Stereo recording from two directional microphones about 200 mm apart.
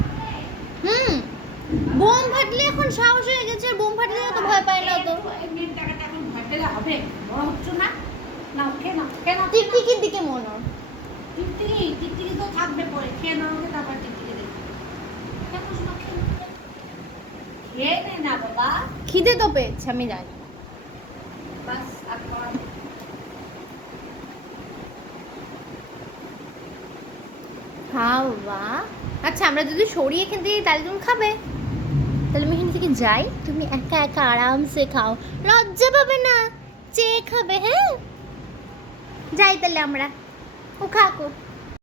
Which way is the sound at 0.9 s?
20° right (ahead or behind).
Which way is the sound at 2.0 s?
20° right (ahead or behind).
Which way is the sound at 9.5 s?
20° right (ahead or behind).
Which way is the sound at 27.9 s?
10° right (ahead or behind).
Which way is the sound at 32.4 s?
20° right (ahead or behind).